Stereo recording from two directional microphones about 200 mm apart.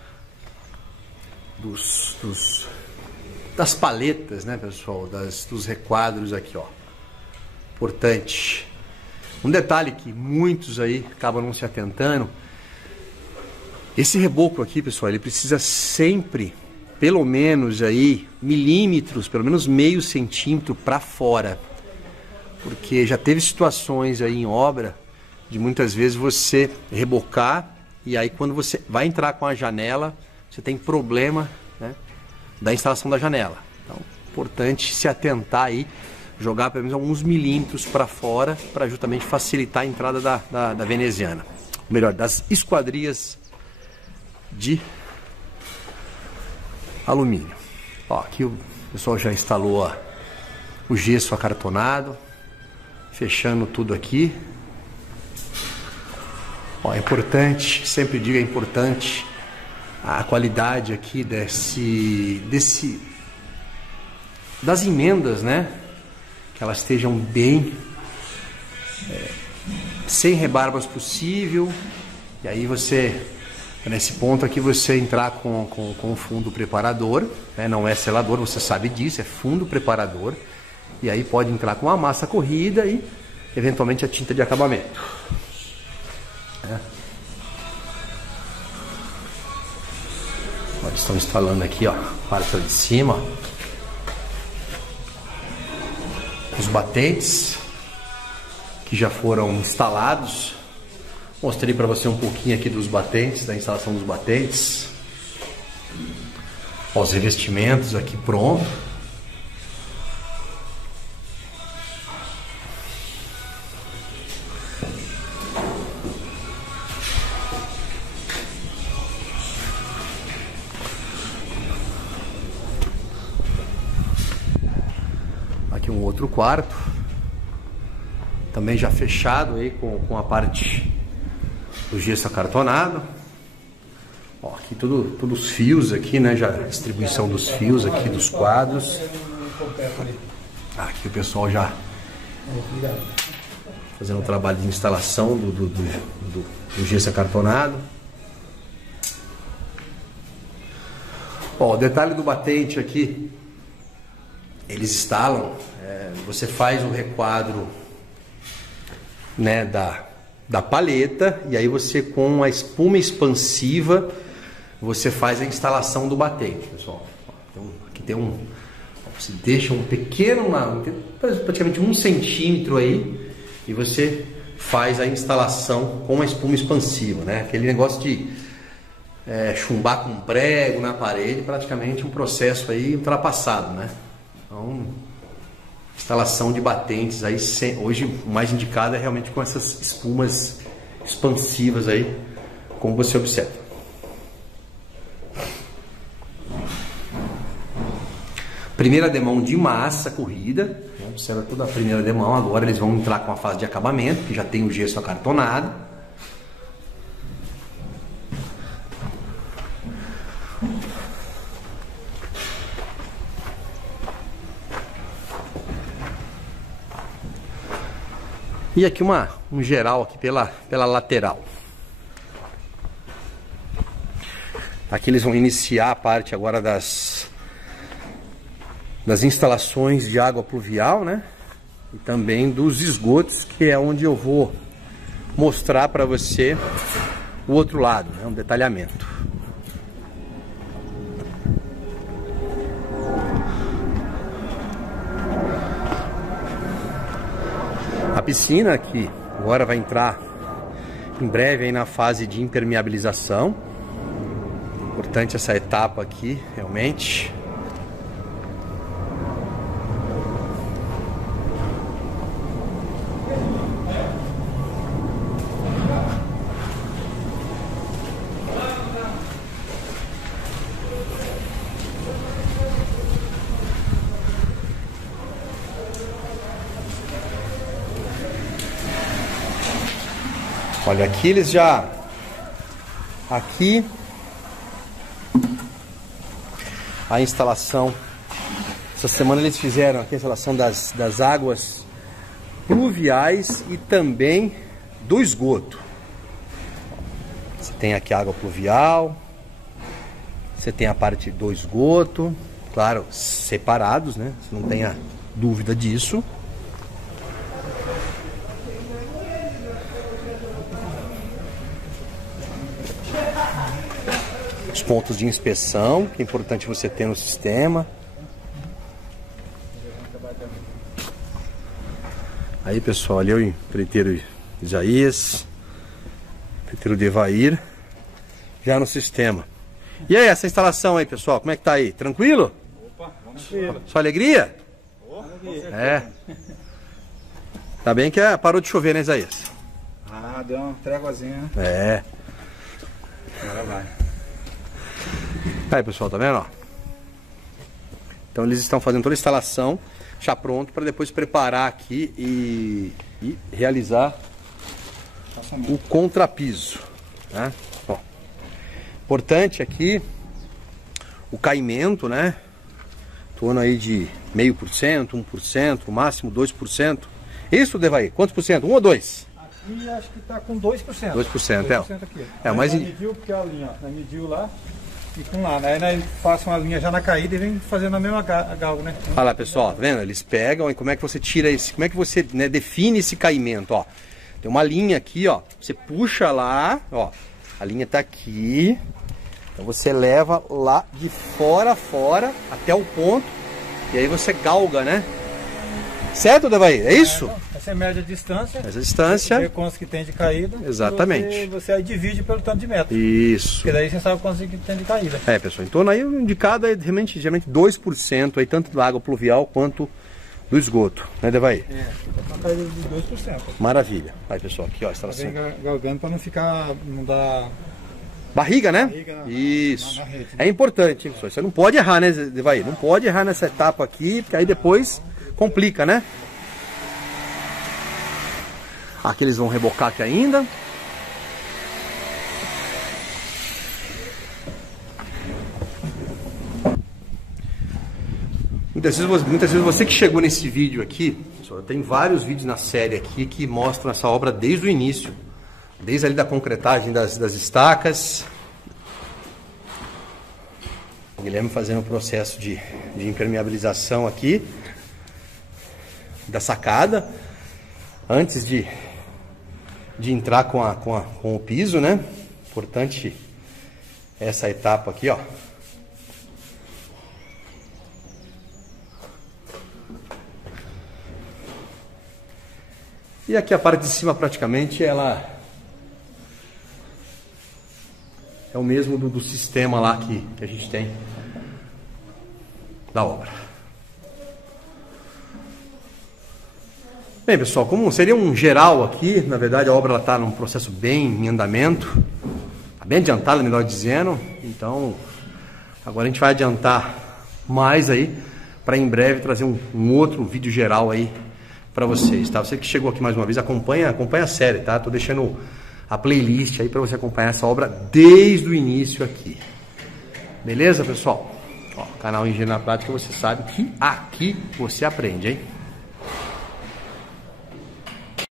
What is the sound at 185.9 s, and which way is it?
A man's voice, 5° left (ahead or behind).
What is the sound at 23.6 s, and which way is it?
A man's voice, centre (ahead or behind).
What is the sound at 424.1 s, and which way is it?
Speech, 10° right (ahead or behind).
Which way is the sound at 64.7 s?
Centre (ahead or behind).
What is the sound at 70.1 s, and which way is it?
A man's voice, centre (ahead or behind).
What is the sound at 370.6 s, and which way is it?
Speech, 5° right (ahead or behind).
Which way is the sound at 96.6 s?
Centre (ahead or behind).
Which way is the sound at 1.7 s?
10° left (ahead or behind).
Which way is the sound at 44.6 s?
Centre (ahead or behind).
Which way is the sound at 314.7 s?
Centre (ahead or behind).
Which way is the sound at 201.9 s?
10° left (ahead or behind).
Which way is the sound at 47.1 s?
10° right (ahead or behind).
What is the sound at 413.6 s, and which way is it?
Speech, 20° right (ahead or behind).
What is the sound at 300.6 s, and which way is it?
Speech, 5° left (ahead or behind).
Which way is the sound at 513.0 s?
25° left (ahead or behind).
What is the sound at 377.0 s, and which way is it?
A man's voice, centre (ahead or behind).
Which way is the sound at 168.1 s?
Centre (ahead or behind).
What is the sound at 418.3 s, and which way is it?
A man's voice, centre (ahead or behind).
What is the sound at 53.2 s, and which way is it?
A man's voice, 5° left (ahead or behind).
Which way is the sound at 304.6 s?
15° left (ahead or behind).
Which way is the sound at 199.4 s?
10° left (ahead or behind).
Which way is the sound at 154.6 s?
Centre (ahead or behind).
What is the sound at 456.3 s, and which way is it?
Speech, centre (ahead or behind).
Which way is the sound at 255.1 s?
Centre (ahead or behind).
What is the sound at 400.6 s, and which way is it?
A man's voice, centre (ahead or behind).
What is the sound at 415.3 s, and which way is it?
Speech, 50° right (ahead or behind).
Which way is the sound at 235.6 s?
5° right (ahead or behind).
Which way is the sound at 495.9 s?
5° right (ahead or behind).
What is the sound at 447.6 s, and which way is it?
Speech, centre (ahead or behind).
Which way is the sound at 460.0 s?
Centre (ahead or behind).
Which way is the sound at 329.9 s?
5° right (ahead or behind).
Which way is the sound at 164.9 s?
Centre (ahead or behind).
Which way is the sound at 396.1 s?
Centre (ahead or behind).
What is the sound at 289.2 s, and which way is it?
Speech, centre (ahead or behind).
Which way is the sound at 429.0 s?
20° right (ahead or behind).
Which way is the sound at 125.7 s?
10° right (ahead or behind).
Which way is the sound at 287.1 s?
Centre (ahead or behind).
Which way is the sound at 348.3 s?
10° right (ahead or behind).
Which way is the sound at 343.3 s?
5° left (ahead or behind).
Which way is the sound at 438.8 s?
Centre (ahead or behind).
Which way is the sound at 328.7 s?
10° left (ahead or behind).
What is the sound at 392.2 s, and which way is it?
A man's voice, centre (ahead or behind).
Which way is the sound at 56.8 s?
Centre (ahead or behind).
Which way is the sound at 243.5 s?
Centre (ahead or behind).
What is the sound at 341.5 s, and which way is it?
Speech, 15° left (ahead or behind).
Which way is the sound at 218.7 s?
Centre (ahead or behind).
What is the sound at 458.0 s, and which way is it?
Speech, 10° right (ahead or behind).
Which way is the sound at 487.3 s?
Centre (ahead or behind).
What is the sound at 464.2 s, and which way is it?
Speech, 5° right (ahead or behind).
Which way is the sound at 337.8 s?
5° right (ahead or behind).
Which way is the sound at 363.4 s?
15° right (ahead or behind).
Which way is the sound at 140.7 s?
Centre (ahead or behind).